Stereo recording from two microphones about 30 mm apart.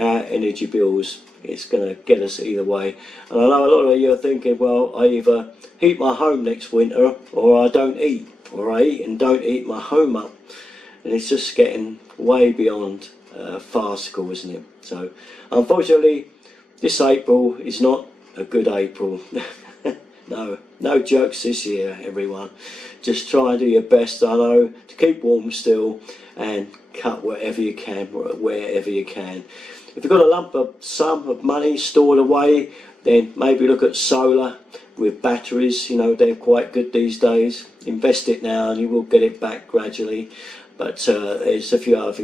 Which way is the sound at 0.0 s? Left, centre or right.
Centre.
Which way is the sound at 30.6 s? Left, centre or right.
Left.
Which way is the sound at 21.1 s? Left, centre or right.
Centre.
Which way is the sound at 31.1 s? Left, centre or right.
Centre.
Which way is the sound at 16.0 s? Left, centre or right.
Centre.